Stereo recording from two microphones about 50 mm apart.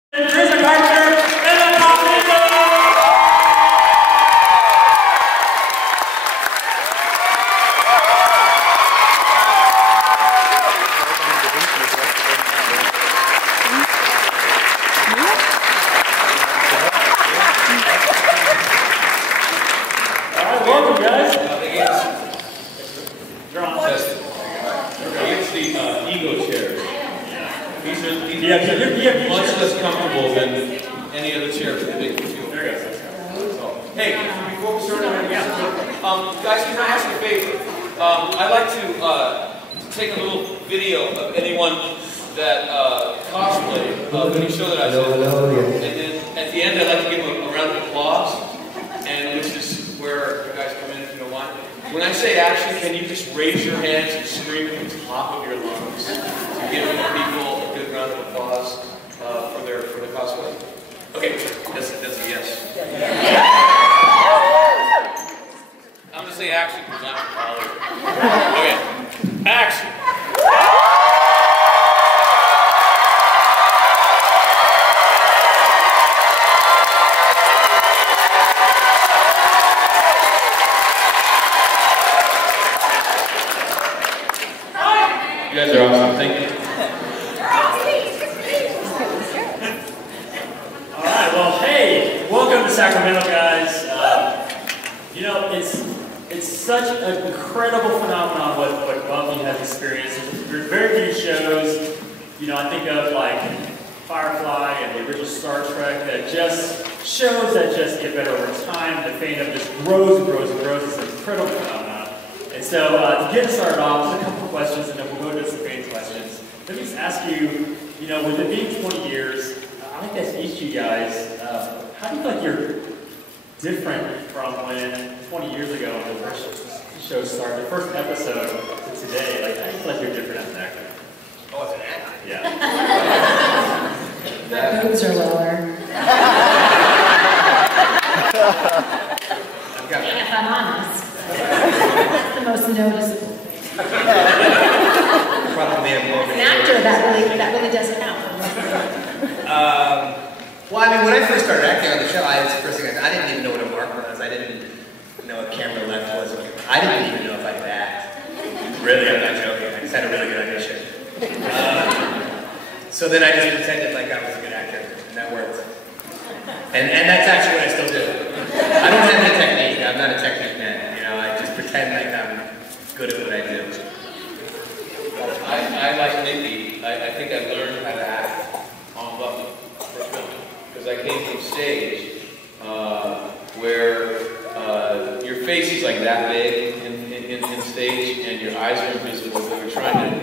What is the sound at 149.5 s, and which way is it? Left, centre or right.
A man's voice, centre.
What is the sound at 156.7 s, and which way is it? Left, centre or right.
A man's voice, right.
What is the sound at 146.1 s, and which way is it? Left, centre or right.
A woman's voice, centre.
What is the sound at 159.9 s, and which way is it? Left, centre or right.
A man's voice, centre.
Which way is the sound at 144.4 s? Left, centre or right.
Centre.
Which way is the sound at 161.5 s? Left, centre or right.
Centre.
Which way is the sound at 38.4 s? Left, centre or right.
Centre.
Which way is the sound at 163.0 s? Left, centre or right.
Centre.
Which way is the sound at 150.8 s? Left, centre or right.
Centre.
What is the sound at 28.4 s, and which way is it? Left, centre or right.
A man's voice, centre.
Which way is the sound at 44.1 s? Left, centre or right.
Centre.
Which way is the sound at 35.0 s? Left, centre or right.
Centre.